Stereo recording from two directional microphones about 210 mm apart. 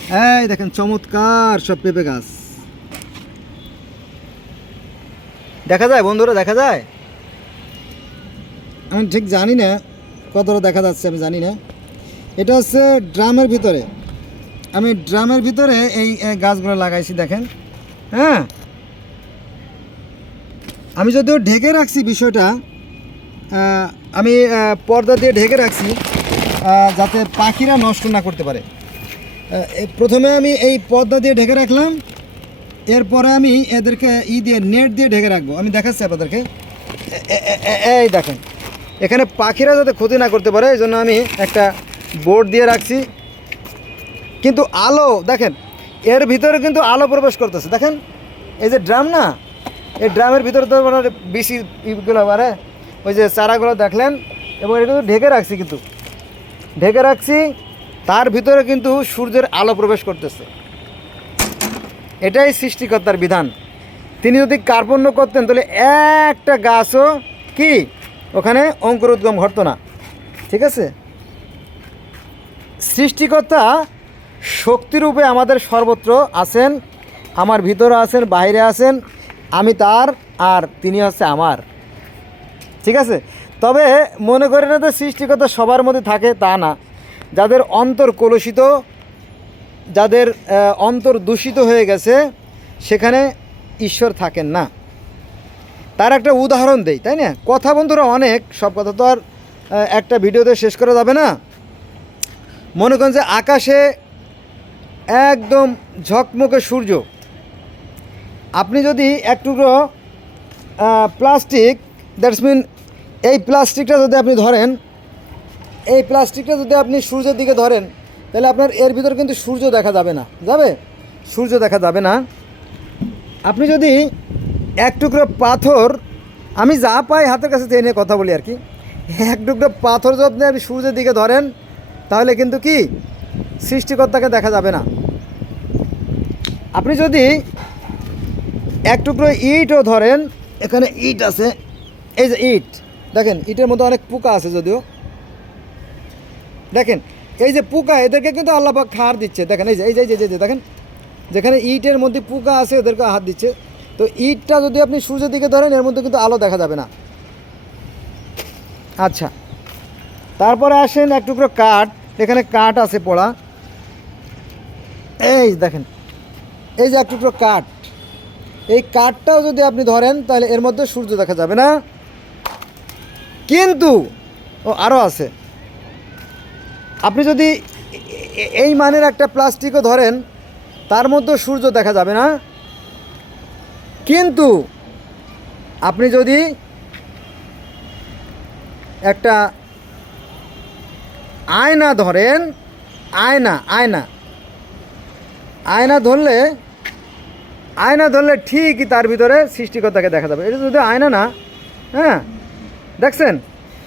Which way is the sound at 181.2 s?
15° right (ahead or behind).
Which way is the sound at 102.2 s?
5° right (ahead or behind).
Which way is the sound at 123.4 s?
35° left (ahead or behind).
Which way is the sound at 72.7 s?
10° right (ahead or behind).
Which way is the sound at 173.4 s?
Centre (ahead or behind).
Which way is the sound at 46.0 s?
5° left (ahead or behind).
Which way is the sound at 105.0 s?
5° right (ahead or behind).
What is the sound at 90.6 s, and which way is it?
Speech, 10° right (ahead or behind).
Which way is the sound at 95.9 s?
5° right (ahead or behind).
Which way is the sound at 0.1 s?
10° left (ahead or behind).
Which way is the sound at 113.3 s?
5° right (ahead or behind).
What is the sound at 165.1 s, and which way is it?
Speech, 20° left (ahead or behind).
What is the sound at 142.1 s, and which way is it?
Speech, 5° right (ahead or behind).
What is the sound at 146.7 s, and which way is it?
Speech, 35° right (ahead or behind).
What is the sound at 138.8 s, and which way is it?
Speech, centre (ahead or behind).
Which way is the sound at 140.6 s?
20° left (ahead or behind).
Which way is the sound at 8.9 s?
15° left (ahead or behind).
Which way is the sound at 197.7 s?
15° right (ahead or behind).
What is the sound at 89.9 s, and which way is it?
Speech, 5° right (ahead or behind).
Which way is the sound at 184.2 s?
25° right (ahead or behind).